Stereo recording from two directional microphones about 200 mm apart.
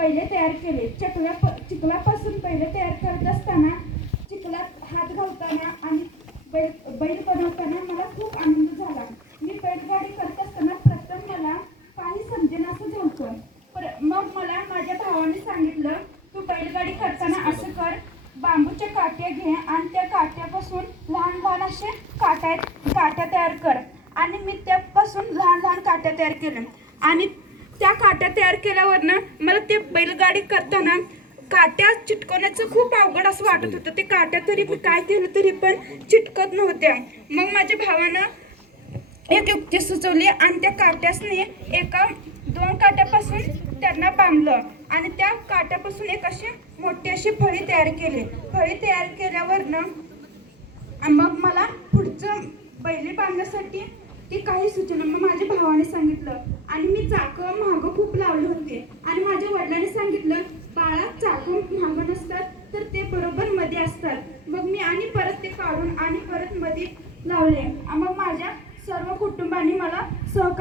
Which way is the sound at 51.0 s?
55° right (ahead or behind).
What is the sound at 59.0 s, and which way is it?
A woman's voice, 50° right (ahead or behind).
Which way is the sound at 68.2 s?
15° right (ahead or behind).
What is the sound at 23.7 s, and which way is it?
A woman's voice, 5° right (ahead or behind).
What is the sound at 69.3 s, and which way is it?
Speech, 5° right (ahead or behind).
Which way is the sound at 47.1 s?
55° right (ahead or behind).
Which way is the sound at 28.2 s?
45° right (ahead or behind).